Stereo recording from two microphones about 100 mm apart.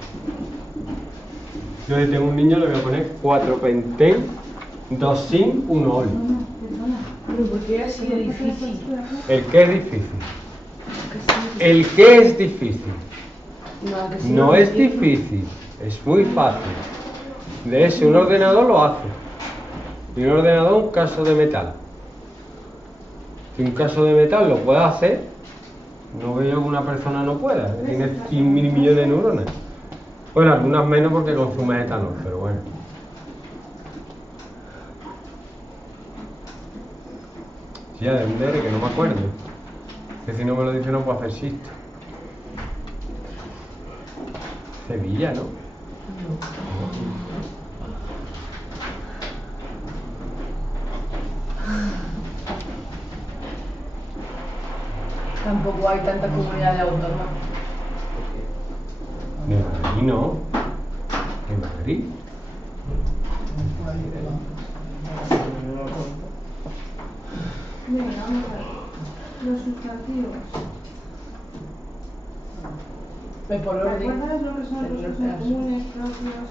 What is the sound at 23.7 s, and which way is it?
A man's voice, 15° right (ahead or behind).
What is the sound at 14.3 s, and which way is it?
A man's voice, 15° right (ahead or behind).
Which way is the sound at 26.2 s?
10° right (ahead or behind).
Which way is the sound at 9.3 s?
15° right (ahead or behind).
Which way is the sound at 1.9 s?
5° right (ahead or behind).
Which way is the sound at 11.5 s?
15° right (ahead or behind).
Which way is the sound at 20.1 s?
15° right (ahead or behind).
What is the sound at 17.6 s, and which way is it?
A man's voice, 15° right (ahead or behind).